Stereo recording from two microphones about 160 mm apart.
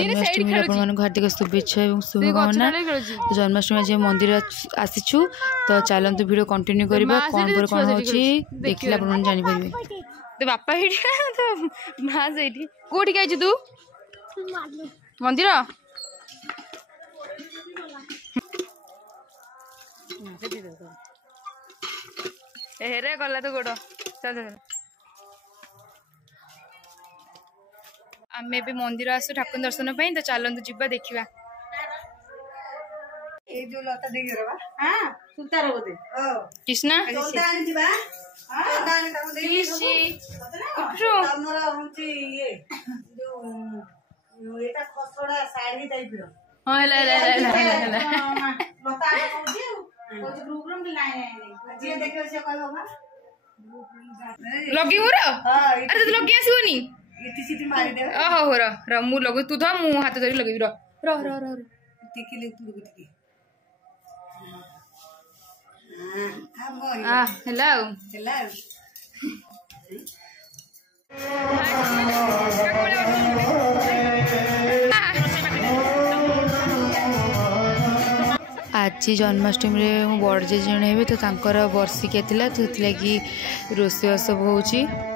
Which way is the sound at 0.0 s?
5° right (ahead or behind).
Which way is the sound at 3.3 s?
55° left (ahead or behind).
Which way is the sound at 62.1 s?
70° left (ahead or behind).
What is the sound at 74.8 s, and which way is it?
Music, 25° right (ahead or behind).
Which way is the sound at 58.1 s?
25° right (ahead or behind).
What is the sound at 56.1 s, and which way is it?
A woman's voice, 40° right (ahead or behind).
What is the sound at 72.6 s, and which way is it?
Music, 10° right (ahead or behind).